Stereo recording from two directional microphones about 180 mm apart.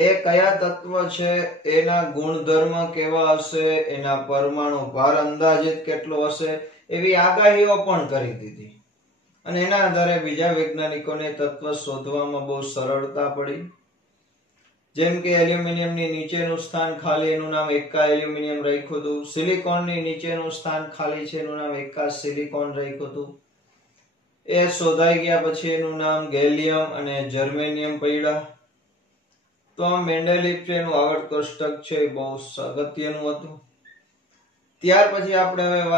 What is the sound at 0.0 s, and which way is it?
Speech, 30° left (ahead or behind).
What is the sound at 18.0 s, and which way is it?
Mantra, 30° left (ahead or behind).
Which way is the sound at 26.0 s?
30° left (ahead or behind).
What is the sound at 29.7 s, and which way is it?
Mantra, 30° left (ahead or behind).